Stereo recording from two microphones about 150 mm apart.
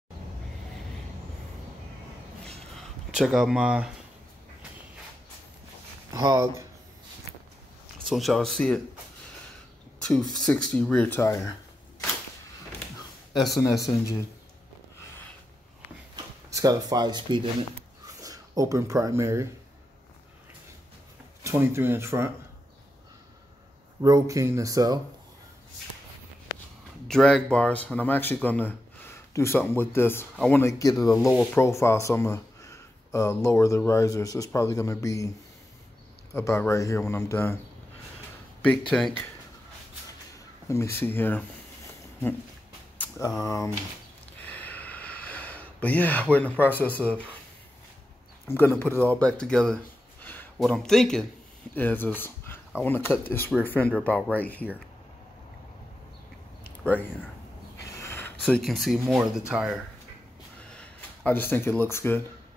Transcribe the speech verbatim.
Check out my hog. So y'all see it. two sixty rear tire. S and S engine. It's got a five speed in it. Open primary. twenty-three inch front. Road King nacelle. Drag bars. And I'm actually going to do something with this. I want to get it a lower profile, so I'm going to uh, lower the risers. It's probably going to be about right here when I'm done. Big tank. Let me see here. Um, but yeah, we're in the process of, I'm going to put it all back together. What I'm thinking is, is I want to cut this rear fender about right here. Right here. So you can see more of the tire. I just think it looks good.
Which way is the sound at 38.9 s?
5° left (ahead or behind).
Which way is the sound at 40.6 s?
20° left (ahead or behind).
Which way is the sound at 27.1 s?
5° left (ahead or behind).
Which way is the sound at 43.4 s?
20° left (ahead or behind).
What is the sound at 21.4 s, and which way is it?
Speech, 15° right (ahead or behind).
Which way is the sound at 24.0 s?
20° right (ahead or behind).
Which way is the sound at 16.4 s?
25° right (ahead or behind).